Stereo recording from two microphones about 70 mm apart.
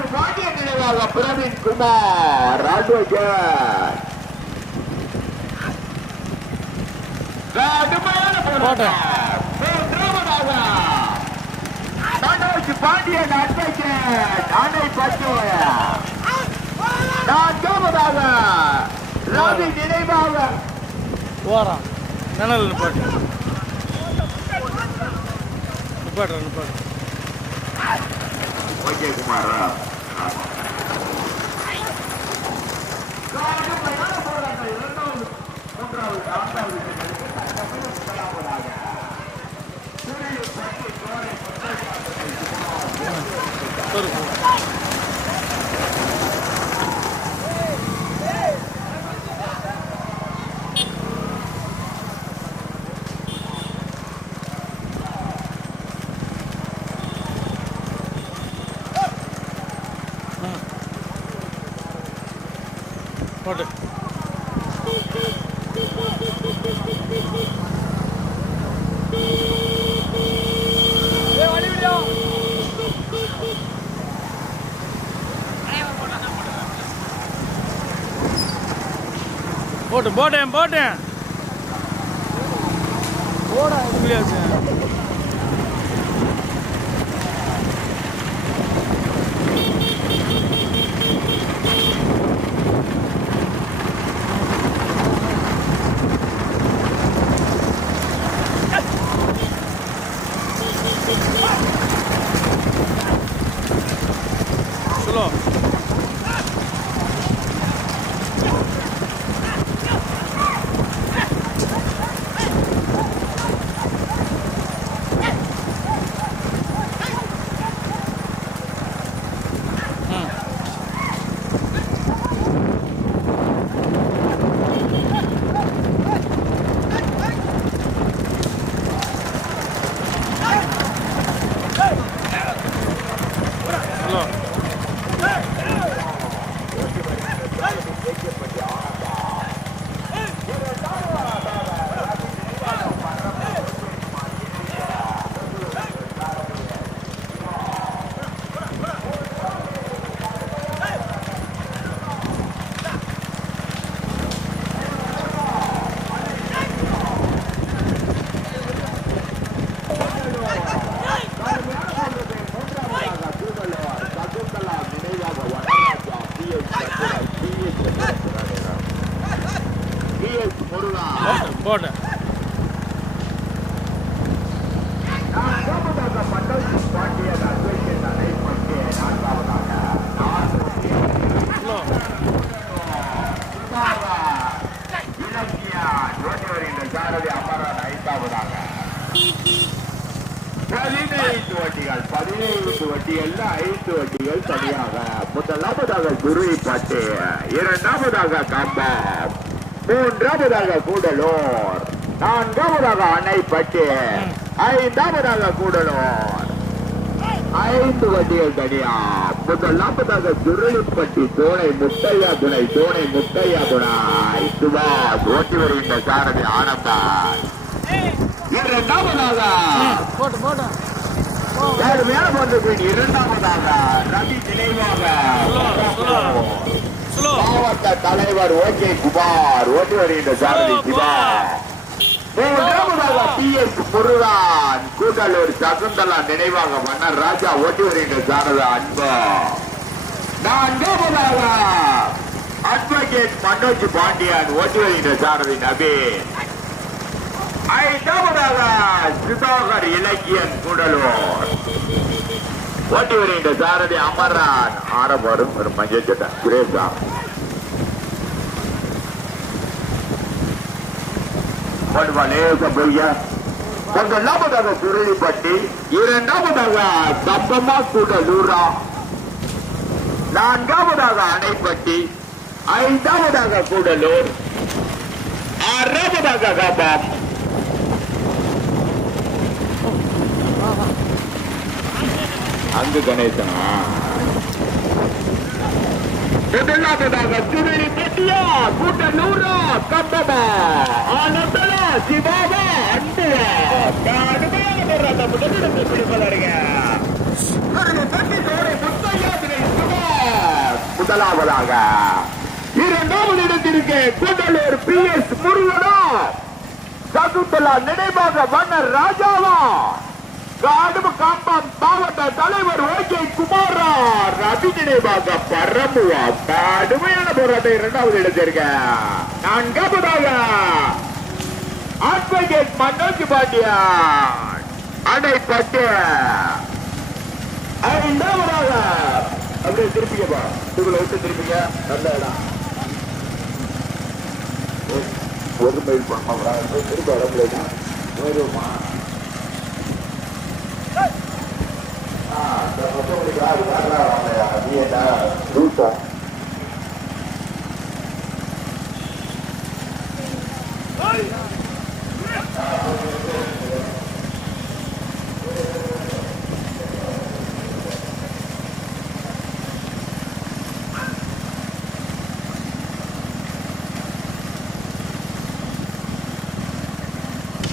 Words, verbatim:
Praveen Kumar advocate Manoj Pandian advocate அணை பட்டு நான்காவதாக ரவி நினைவாக போறான் நனல் நிப்பாட்டு நிப்பாட்டு நிப்பாட்டு ஓகே குமார் போட்டு போட்டு போட்டேன் போட்டேன் போடா முடியாது Slow. போடு பதினைந்து வட்டிகள் பதினைந்து வட்டிகள் ஐந்து வட்டிகள் சரியாக முதலாவதாக குரு பட்டு இரண்டாவதாக கம்பம் மூன்றாவதாக கூடலூர், நான்காவதாக அணைப்பட்டி, ஐந்தாவதாக கூடலூர். ஐந்து வண்டிகள் தனியா. முதலாவதாக சுருளிப்பட்டி தோணை முத்தையா துணை, தோணை முத்தையா துணை சுபாஷ் ஓட்டி வருகின்ற சாரதி ஆனந்தான். இரண்டாவதாக இரண்டாவதாக ரவி நினைவாக மாவட்ட தலைவர் ஓகே குமார் ஓட்டி வருகின்ற சாரதி சிவா. மூன்றாவதாக பி எஸ் முருகன் கூட்டலூர் சகுந்தலா நினைவாக மன்னர் ராஜா ஓட்டி வருகின்ற சாரதி அன்பு. நான்காவதாக அட்வொகேட் மனோஜ் பாண்டியன் ஓட்டி வருகின்ற சாரதி நபீன். ஐந்தாவதாக சுதாகர் இலக்கியன் கூடலூர் ஓட்டி வருகின்ற சாரதி அமரான். ஆரம் வரும் ஒரு மஞ்சள் சட்டை சுரேஷா. முதலாவதாக சுருளிப்பட்டி, இரண்டாவதாக சப்பமா கூடலூரா, நான்காவதாக அணைப்பட்டி, ஐந்தாவதாக கூடலூர், ஆறாவதாக கபாம், அங்கு கணேசனா. முதலாவதாக சுருளிப்பட்டியா கூடலூரா கம்பமா ஆனந்தலா சிவாவா அன்புவா கடுமையான போராட்டம் முதலிடத்தில் பிடிப்பதற்கு முதலாவதாக. இரண்டாவது இடத்திற்கு கூடலூர் பி எஸ் முருகனா சகுந்தலா நினைவாக மன்னர் ராஜாவா காடும காம்பாம் மாவட்ட தலைவர் ஓகே குமாரா ரவி நினைவாக பரமுவா கடுமையான போராட்டம் இரண்டாவது இடத்திற்கு. நான்காவதாக அட்வொகேட் மனோஜ் பாண்டியன் அணைப்பட்டு, ஐந்தாவதாக அப்படியே திருப்பிக்கப்பா உங்களை விட்டு திருப்பிங்க. நல்ல இடம் ஒரு மைல் பண்ணா திருப்பி இடம்லாம் வருமா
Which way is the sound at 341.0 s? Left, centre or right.
Centre.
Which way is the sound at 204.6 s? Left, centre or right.
Right.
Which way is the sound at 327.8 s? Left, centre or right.
Centre.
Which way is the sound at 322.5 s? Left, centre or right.
Centre.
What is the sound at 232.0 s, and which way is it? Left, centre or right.
Vehicle, right.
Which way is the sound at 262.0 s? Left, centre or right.
Right.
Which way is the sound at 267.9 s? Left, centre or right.
Right.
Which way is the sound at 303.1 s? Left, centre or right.
Centre.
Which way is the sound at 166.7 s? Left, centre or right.
Centre.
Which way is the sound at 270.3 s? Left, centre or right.
Right.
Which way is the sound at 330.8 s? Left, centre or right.
Centre.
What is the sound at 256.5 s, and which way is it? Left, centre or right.
A man's voice, right.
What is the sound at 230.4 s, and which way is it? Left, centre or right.
Speech, centre.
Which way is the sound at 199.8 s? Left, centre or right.
Centre.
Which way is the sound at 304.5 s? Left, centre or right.
Right.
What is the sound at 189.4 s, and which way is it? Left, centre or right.
Vehicle, right.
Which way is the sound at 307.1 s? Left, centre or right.
Centre.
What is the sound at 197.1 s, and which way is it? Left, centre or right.
Speech, centre.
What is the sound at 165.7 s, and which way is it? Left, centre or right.
Horse, centre.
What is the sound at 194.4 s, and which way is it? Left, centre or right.
Speech, centre.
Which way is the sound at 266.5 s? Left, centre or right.
Right.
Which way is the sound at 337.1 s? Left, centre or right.
Centre.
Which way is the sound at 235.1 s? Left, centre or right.
Right.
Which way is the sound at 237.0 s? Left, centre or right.
Right.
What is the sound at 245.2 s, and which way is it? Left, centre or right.
Speech, right.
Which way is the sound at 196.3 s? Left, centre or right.
Right.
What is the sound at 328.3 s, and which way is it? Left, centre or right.
Speech, right.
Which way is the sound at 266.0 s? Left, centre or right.
Right.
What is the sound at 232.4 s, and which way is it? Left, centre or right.
Speech, right.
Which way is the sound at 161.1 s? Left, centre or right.
Centre.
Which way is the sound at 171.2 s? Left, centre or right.
Centre.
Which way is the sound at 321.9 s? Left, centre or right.
Centre.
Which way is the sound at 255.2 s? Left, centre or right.
Right.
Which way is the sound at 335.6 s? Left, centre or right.
Centre.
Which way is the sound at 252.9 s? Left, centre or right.
Right.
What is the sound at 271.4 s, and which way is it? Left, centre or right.
Speech, right.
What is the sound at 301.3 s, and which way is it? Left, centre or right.
Speech, centre.